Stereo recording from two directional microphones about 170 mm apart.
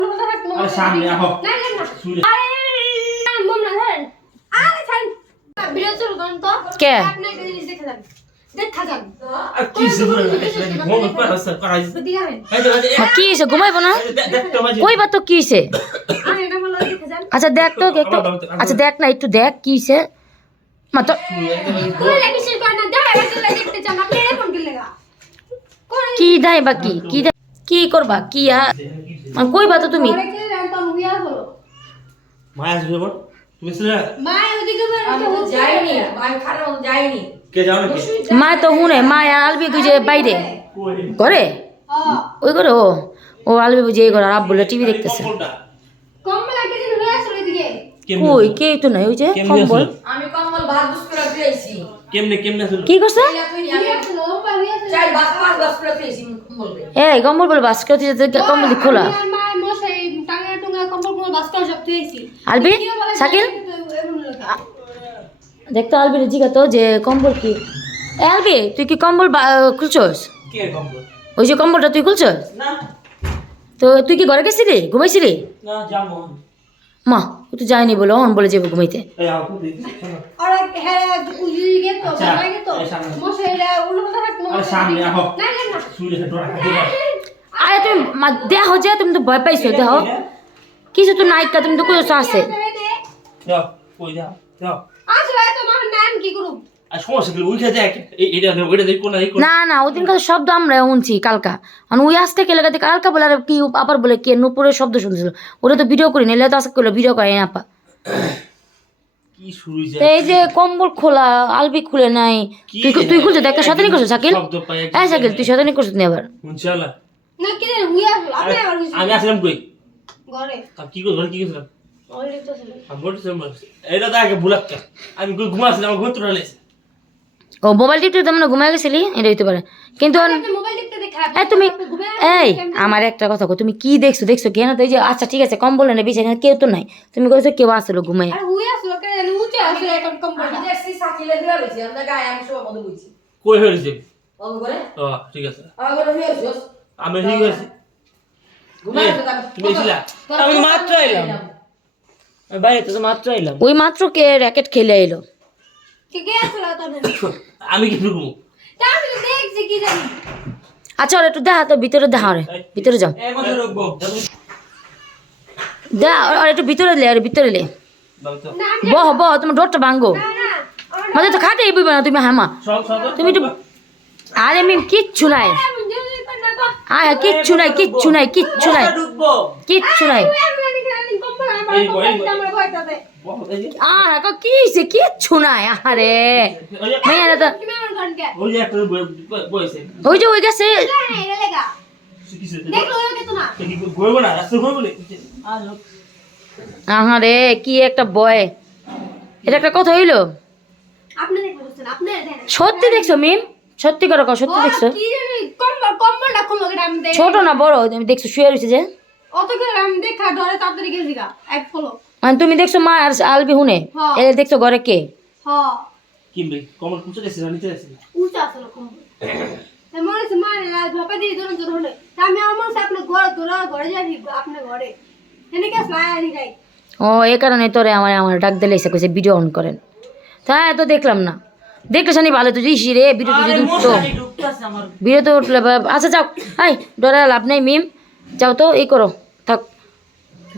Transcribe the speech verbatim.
আরে সামনে আহো না না না আরে মন না ধরেন আরে ছাই ভিডিও শুরু করুন তো কে আপনি জিনিস দেখে যান দেখা যান আর কি শুরু করে ফোন করে আছে করাই দিয়া হ্যাঁ কি হইছে ঘুমাইবো না কইবা তো কি হইছে আরে এটা বলা দেখে যান আচ্ছা দেখ তো একটু আচ্ছা দেখ না একটু দেখ কি হইছে মা তো কই লাগিস কর না দাও এটা দেখতে চান আপনি এর ফোন কি লাগা কি দাই বাকি কি কি করবা কি আর কইবা তো তুমি আরে কি জানতাম হুইয়া হলো মায়া আসবে বল তুমি শুনে মায়া ওদিকে বের যায়নি ভাই খারাপ যায়নি কে যাও নাকি মা তো হুনে মায়া আলবি গুজে বাইরে ঘরে হ্যাঁ ওই ঘরে ও ও আলবি বুঝে এই ঘরে আর আব্বুলে টিভি দেখতেছে কম্বল একটা দিন হয়ে আসলে দিকে কই কে তো নাই ওই যে কম্বল আমি কম্বল ভাত দুস করে দিয়েছি কেমনে কেমনে আসলো কি করছ চাই ভাত ভাত দুস করে দিয়েছি কম্বল এই কম্বল বল বাস করে দিতে কম্বল খোলা মা মশাই টাঙ্গা টুঙ্গা কম্বল গুলো বাস করে সব দিয়েছি আলবি শাকিল দেখতো আলবি জিগা তো যে কম্বল কি এ আলবি তুই কি কম্বল খুলছস কে কম্বল ওই যে কম্বলটা তুই খুলছস না তো তুই কি ঘরে গেছিলি ঘুমাইছিলি না যাবো মা ও তো যায়নি বলে অন বলে যাবে ঘুমাইতে এই আও তো দেখি আরে হ্যাঁ উজি গে তো লাগে তো মশাইরা উল্টো কথা থাকলো আরে সামনে আহো না না না শুইলে ডরা আরে তুমি দেখো যে তুমি তো ভয় পাইছো দেখো কিছু তো নাইকা তুমি তো কইছো আছে যাও কই যাও যাও আসলে তো আমার নাম কি করব আর সমস্যা কি উইখা দেখ এইটা ওইটা দেখ কোন না না ওদিন কাল শব্দ আমরা শুনছি কালকা আর ওই আসতে কে লাগাতে কালকা বলে আর কি আবার বলে কে নুপুরের শব্দ শুনছিল ওটা তো ভিডিও করি নিলে তো আজকে কইলো ভিডিও করে না আপা কি শুরু হইছে এই যে কম্বল খোলা আলবি খুলে নাই তুই তুই খুলতে দেখ শয়তানি করছিস শাকিল এই শাকিল তুই শয়তানি করছিস না আবার ইনশাআল্লাহ না কি রে হুইয়া আপনি আবার আমি আসলাম কই ঘরে তা কি কই ঘরে কি কইছিলাম অলরেডি তো আমি বলছি এটা দেখে ভুলাক্কা আমি কই ঘুমাছিলাম আমার ঘুম তুলে লেছে ও মোবাইল টিপতে তেমন ঘুমাই গেছিলি এটা হইতে পারে কিন্তু মোবাইল টিপতে দেখা এই তুমি এই আমার একটা কথা কও তুমি কি দেখছো দেখছো কেন তো এই যে আচ্ছা ঠিক আছে কম্বল এনে বিছানা কেউ তো নাই তুমি কইছো কেউ আসলো ঘুমাই আর হুই আসলো কে জানি উঠে আসলো এখন কম্বল আমি দেখছি সাকিলে দিয়া লইছি আমরা গায়ে আমি সব বন্ধ কইছি কই হইছে ও করে ও ঠিক আছে আগরে হইছে আমি ঠিক আছে ঘুমাই তো তুমি ছিলা আমি মাত্র আইলাম আমি বাইরে তো মাত্র আইলাম ওই মাত্র কে র‍্যাকেট খেলে আইলো কে কে আসলো তো আমি কি করব তা আমি দেখছি কি জানি আচ্ছা ওরে একটু দেখা তো ভিতরে দেখা রে ভিতরে যাও এই মধ্যে রাখবো দা ওরে একটু ভিতরে লে আরে ভিতরে লে বহ বহ তুমি ডোরটা ভাঙো না না মানে তো খাটে এই বইবা না তুমি হামা তুমি একটু আরে আমি কিচ্ছু নাই আয় কিচ্ছু নাই কিচ্ছু নাই কিচ্ছু নাই কিচ্ছু নাই আহ কি হইছে কিচ্ছু নাই আরে মেয়েরা তো ওই যে ওই গেছে আহারে কি একটা বয় এটা একটা কথা হইলো সত্যি দেখছো মিম সত্যি করে কও সত্যি দেখছো ছোট না বড় তুমি দেখছো শুয়ে রইছে যে অত করে আমি দেখা ধরে তাড়াতাড়ি গেছি গা এক ফলো মানে তুমি দেখছো মা আর আলবি হুনে এ দেখছো ঘরে কে হ্যাঁ কিমবে কমল কুচে দেছে নিতে আছে উচা আসলো কমল এ মনে সে মানে ধপে দিয়ে দরন দরন হলে আমি আমার সাথে আপনি ঘরে দরা ঘরে যাবি আপনি ঘরে এনে কে স্লাইনি যাই ও এই কারণে তোরে আমার আমার ডাক দিলেছে কইছে ভিডিও অন করেন তাই তো দেখলাম না দেখতে জানি ভালো তুই ঋষি রে ভিডিও যদি উঠতো ভিডিও তো উঠলে আচ্ছা যাও হাই ডরা লাভ নাই মিম যাও তো এই করো থাক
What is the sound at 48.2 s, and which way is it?
A woman's voice, 5° right (ahead or behind).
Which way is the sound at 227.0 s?
5° right (ahead or behind).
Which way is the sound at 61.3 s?
30° left (ahead or behind).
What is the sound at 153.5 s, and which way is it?
Speech, 35° left (ahead or behind).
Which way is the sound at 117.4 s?
30° left (ahead or behind).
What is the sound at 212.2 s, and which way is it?
A woman's voice, 5° right (ahead or behind).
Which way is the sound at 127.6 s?
5° left (ahead or behind).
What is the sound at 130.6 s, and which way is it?
A woman's voice, 25° left (ahead or behind).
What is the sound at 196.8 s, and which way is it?
A woman's voice, centre (ahead or behind).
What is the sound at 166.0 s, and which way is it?
A woman's voice, 5° right (ahead or behind).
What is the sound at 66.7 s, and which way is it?
A woman's voice, 15° left (ahead or behind).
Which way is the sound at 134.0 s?
5° right (ahead or behind).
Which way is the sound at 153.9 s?
15° left (ahead or behind).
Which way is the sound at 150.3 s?
50° left (ahead or behind).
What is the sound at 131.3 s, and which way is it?
A woman's voice, 5° left (ahead or behind).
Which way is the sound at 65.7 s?
30° left (ahead or behind).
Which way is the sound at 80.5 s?
25° left (ahead or behind).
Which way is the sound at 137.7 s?
5° left (ahead or behind).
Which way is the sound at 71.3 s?
10° right (ahead or behind).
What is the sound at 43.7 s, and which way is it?
A woman's voice, 5° left (ahead or behind).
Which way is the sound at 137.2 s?
20° left (ahead or behind).